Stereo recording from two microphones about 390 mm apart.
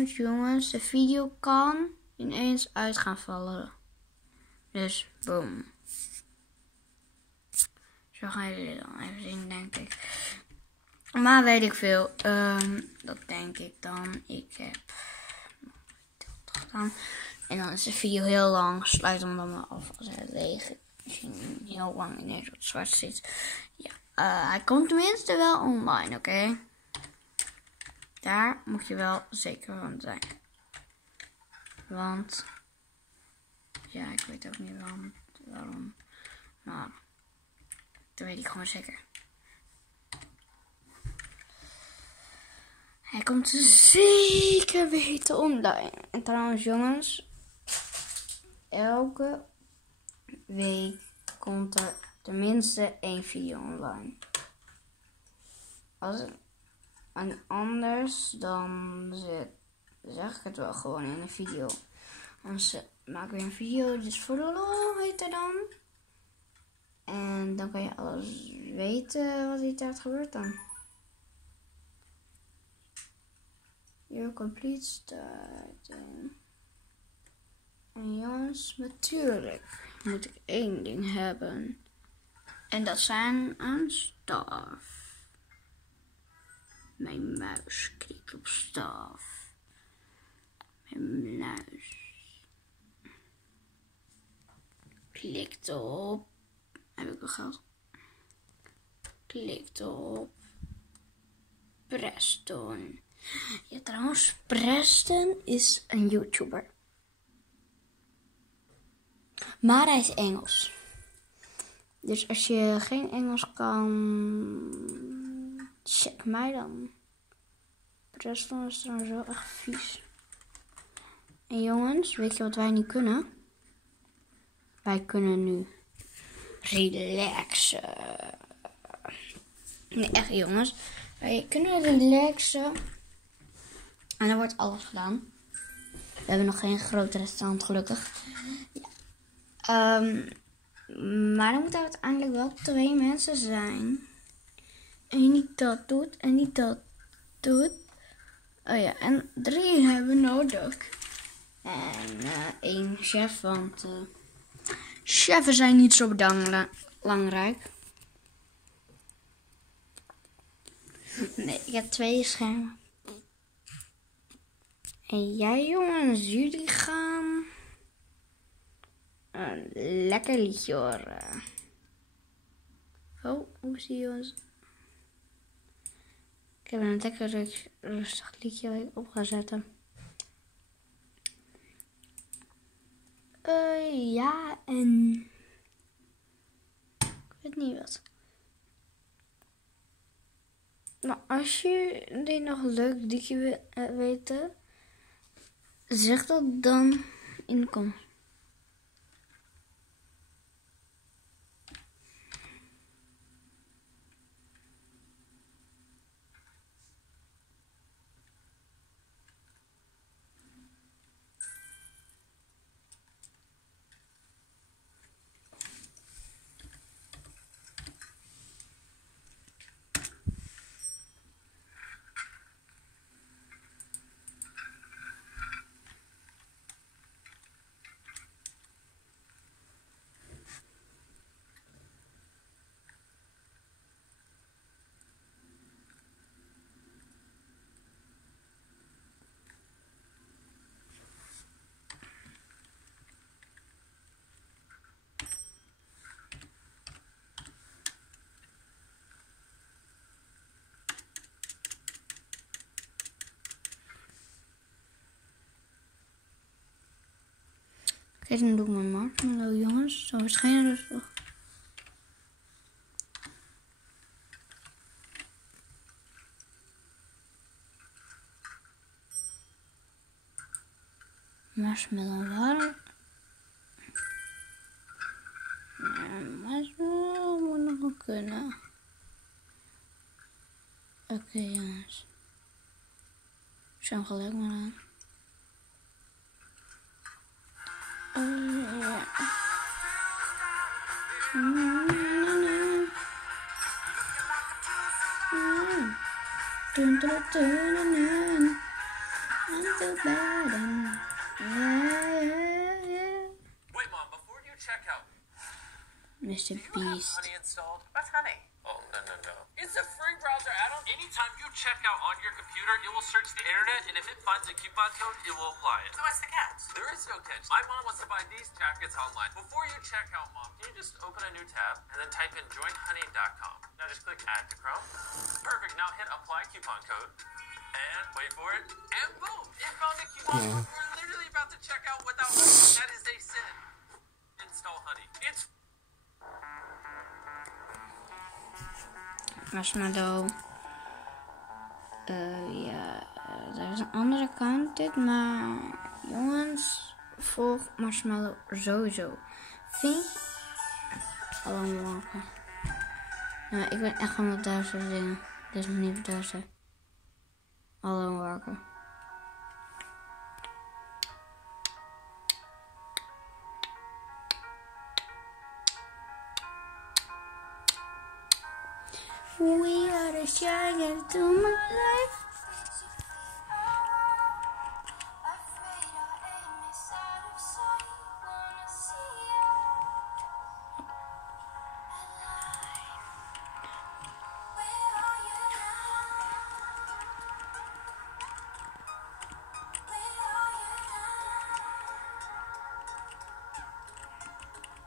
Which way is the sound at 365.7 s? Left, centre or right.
Centre.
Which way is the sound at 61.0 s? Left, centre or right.
Centre.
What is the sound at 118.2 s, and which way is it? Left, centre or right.
Speech, centre.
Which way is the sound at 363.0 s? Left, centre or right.
Centre.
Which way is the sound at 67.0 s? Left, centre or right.
Centre.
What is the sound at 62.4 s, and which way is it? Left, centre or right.
Speech, centre.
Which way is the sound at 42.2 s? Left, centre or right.
Centre.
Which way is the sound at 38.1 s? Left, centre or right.
Centre.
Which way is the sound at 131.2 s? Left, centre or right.
Centre.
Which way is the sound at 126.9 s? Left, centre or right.
Centre.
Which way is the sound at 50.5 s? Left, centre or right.
Centre.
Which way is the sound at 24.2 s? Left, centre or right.
Centre.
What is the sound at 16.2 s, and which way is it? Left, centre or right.
Speech, centre.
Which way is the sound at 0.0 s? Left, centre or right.
Centre.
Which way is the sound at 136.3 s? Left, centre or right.
Centre.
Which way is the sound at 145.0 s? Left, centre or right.
Centre.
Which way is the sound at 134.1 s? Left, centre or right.
Centre.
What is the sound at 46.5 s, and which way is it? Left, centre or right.
Speech, centre.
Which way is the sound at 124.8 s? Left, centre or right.
Centre.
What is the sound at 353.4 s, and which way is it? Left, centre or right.
Speech, centre.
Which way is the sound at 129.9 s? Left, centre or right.
Right.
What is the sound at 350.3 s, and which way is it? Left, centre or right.
Music, left.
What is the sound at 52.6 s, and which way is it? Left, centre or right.
Speech, centre.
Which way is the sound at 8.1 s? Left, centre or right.
Centre.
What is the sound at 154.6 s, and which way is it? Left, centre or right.
Speech, centre.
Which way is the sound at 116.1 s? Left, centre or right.
Centre.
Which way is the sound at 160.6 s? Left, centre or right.
Centre.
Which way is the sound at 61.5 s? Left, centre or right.
Left.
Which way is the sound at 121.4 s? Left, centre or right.
Centre.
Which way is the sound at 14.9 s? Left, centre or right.
Centre.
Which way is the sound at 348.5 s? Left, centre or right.
Centre.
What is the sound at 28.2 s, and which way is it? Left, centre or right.
Speech, centre.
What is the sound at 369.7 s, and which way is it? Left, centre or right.
Child singing, centre.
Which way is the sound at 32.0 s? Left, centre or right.
Centre.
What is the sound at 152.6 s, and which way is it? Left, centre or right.
Speech, centre.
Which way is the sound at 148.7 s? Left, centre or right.
Centre.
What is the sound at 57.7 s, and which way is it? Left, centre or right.
Speech, centre.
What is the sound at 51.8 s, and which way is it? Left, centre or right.
Speech, left.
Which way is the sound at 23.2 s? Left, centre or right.
Centre.